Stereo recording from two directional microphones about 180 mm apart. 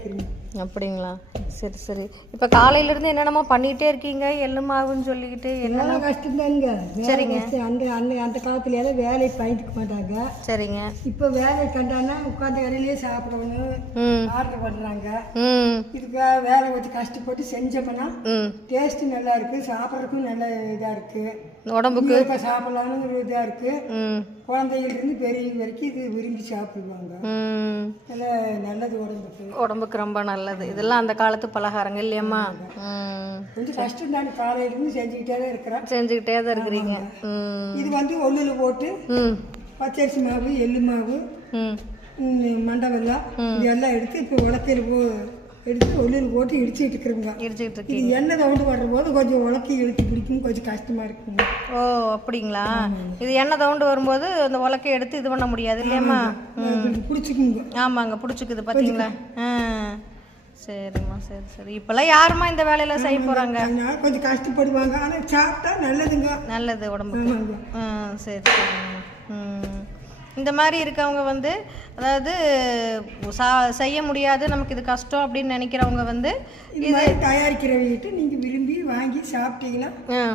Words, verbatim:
அப்படிங்களா? சரி சரி. இப்போ காலையிலேருந்து என்னென்னமோ பண்ணிகிட்டே இருக்கீங்க, எள்ளு மாவுன்னு சொல்லிக்கிட்டு. என்ன கஷ்டம்தானுங்க. சரிங்க. அந்த அந்த அந்த காலத்துல எல்லாம் வேலை பயந்துக்க மாட்டாங்க. சரிங்க. இப்போ வேலை கண்டானா உட்காந்து வேலையிலேயே சாப்பிடணும் ஆர்டர் பண்ணுறாங்க. இதுக்கு வேலை வச்சு கஷ்டப்பட்டு செஞ்சோம்னா டேஸ்ட்டு நல்லா இருக்குது, சாப்பிட்றதுக்கும் நல்ல இதாக இருக்குது, உடம்புக்கு இப்போ சாப்பிடலான்னு ஒரு இதாக இருக்குது. குழந்தைகிட்டேருந்து பெரிய வரைக்கும் இது விரும்பி சாப்பிடுவாங்க. நல்லா நல்லது உடம்புக்கு, உடம்புக்கு ரொம்ப நல்லது. இதெல்லாம் அந்த காலத்து பலகாரங்க இல்லையம்மா? கொஞ்சம் கஷ்டம் தானே, காலையிலேருந்து செஞ்சுக்கிட்டே தான் இருக்கிறேன். செஞ்சுக்கிட்டே தான் இருக்கிறீங்க. இது வந்து ஒல்லில் போட்டு பச்சரிசி மாவு, எள்ளு மாவு, மண்டை வெல்லம் இதெல்லாம் எடுத்து இப்போ உலக்கையில் போ எடுத்து ஒல்லில் போட்டு இடிச்சுட்டு இருக்கிறோங்க. இடிச்சுட்டு இருக்கு. இது எண்ணெய் தவுண்டு வர்ற போது கொஞ்சம் உலக்கி இழுத்து பிடிக்கும், கொஞ்சம் கஷ்டமா இருக்குங்க. ஓ அப்படிங்களா? இது எண்ணெய் தவுண்டு வரும்போது அந்த உலக்கையை எடுத்து இது பண்ண முடியாது இல்லையாம்மா? பிடிச்சிக்குங்க. ஆமாங்க, பிடிச்சிக்குது பார்த்தீங்களா? ஆ சரிம்மா, சரி சரி. இப்போல்லாம் யாருமா இந்த வேலையெல்லாம் செய்ய போகிறாங்க? கொஞ்சம் கஷ்டப்படுவாங்க, ஆனால் சாப்பிட்டா நல்லதுங்க, நல்லது உடம்புக்கு. ஆ சரி சரிம்மா. ம் இந்த மாதிரி இருக்கவங்க வந்து, அதாவது சா செய்ய முடியாது, நமக்கு இது கஷ்டம் அப்படின்னு நினைக்கிறவங்க வந்து இது தயாரிக்கிற வீட்டு நீங்கள் விரும்பி வாங்கி சாப்பிட்டீங்கன்னா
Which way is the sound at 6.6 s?
45° left (ahead or behind).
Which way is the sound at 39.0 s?
15° left (ahead or behind).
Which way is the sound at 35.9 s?
10° left (ahead or behind).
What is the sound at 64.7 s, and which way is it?
Speech, 75° left (ahead or behind).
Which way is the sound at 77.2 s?
85° left.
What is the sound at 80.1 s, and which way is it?
A woman's voice, 10° left (ahead or behind).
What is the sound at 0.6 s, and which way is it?
A woman's voice, 15° left (ahead or behind).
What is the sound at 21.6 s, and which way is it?
A man's voice, 5° left (ahead or behind).